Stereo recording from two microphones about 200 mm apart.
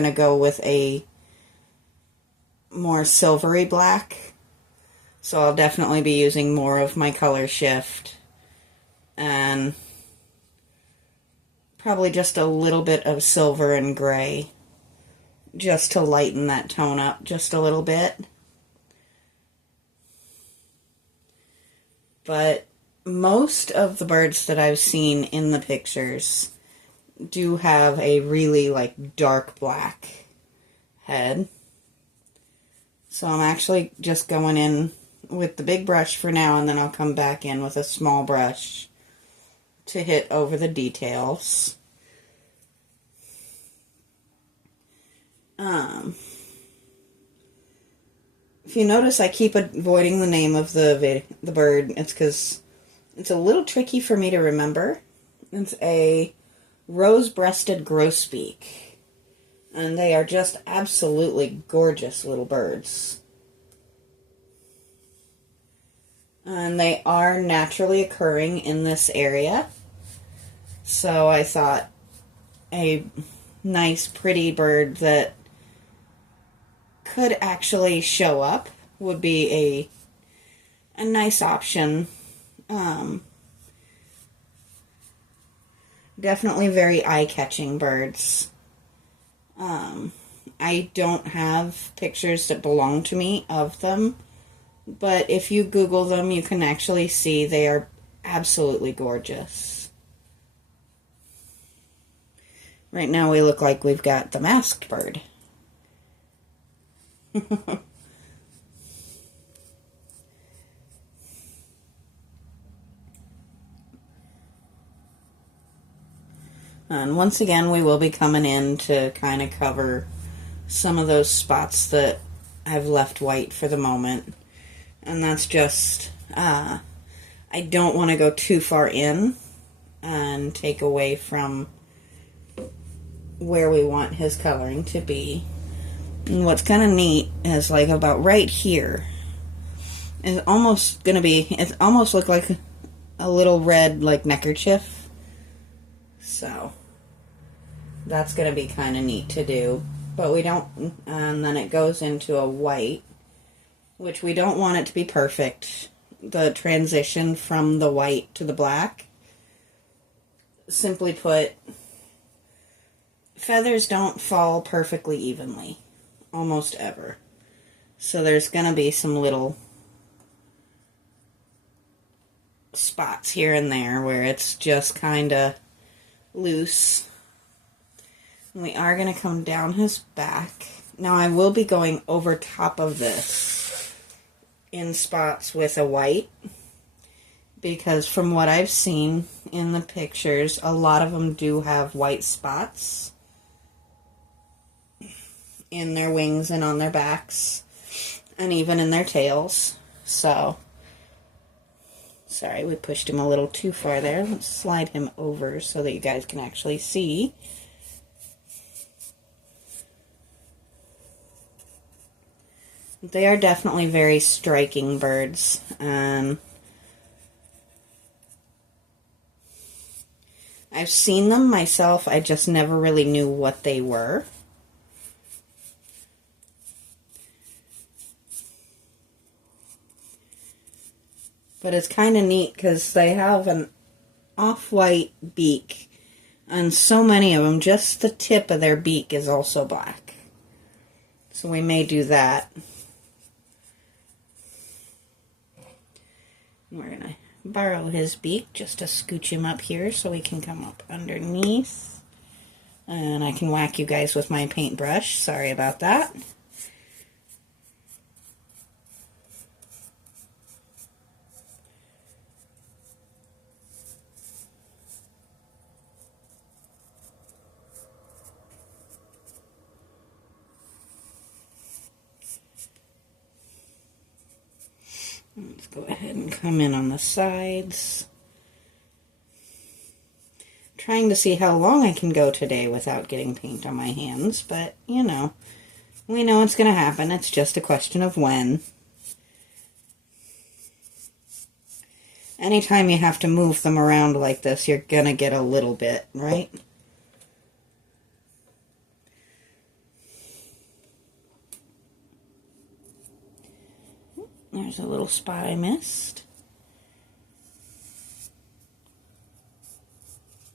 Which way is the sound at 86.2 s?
40° left (ahead or behind).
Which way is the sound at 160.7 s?
30° left (ahead or behind).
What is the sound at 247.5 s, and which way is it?
Speech, 40° left (ahead or behind).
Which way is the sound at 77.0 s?
35° left (ahead or behind).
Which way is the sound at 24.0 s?
30° left (ahead or behind).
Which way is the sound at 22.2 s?
30° left (ahead or behind).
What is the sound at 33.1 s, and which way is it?
Speech, 35° left (ahead or behind).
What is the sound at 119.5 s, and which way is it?
Speech, 35° left (ahead or behind).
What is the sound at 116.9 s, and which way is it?
Speech, 35° left (ahead or behind).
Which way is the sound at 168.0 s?
35° left (ahead or behind).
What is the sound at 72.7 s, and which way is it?
Speech, 35° left (ahead or behind).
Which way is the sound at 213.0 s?
35° left (ahead or behind).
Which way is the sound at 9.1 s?
35° left (ahead or behind).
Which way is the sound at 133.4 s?
35° left (ahead or behind).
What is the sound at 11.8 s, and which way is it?
Speech, 30° left (ahead or behind).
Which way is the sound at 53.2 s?
40° left (ahead or behind).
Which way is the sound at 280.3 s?
40° left (ahead or behind).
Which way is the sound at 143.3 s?
30° left (ahead or behind).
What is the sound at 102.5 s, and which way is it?
Speech, 35° left (ahead or behind).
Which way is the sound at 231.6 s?
35° left (ahead or behind).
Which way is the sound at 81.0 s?
30° left (ahead or behind).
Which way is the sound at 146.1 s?
35° left (ahead or behind).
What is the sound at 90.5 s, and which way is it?
Speech, 35° left (ahead or behind).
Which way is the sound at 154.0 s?
35° left (ahead or behind).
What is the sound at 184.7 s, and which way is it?
Speech, 40° left (ahead or behind).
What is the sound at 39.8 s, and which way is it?
Speech, 35° left (ahead or behind).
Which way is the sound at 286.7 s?
40° left (ahead or behind).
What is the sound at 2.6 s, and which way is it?
Speech, 30° left (ahead or behind).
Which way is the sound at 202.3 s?
35° left (ahead or behind).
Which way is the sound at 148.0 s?
30° left (ahead or behind).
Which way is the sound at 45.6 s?
35° left (ahead or behind).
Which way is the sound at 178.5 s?
30° left (ahead or behind).